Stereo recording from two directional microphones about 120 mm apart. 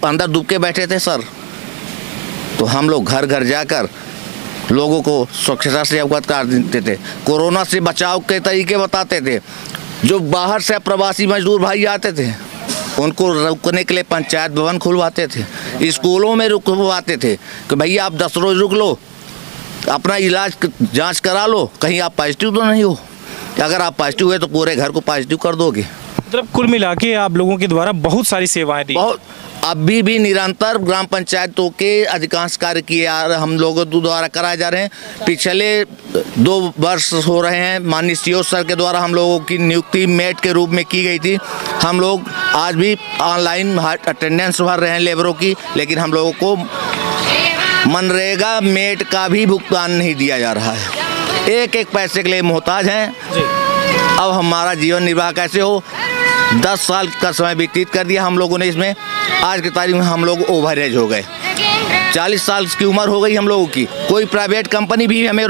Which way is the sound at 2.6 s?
25° right (ahead or behind).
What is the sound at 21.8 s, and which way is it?
A man's voice, 20° right (ahead or behind).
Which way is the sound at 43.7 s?
25° right (ahead or behind).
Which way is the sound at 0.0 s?
20° right (ahead or behind).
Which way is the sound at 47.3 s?
20° right (ahead or behind).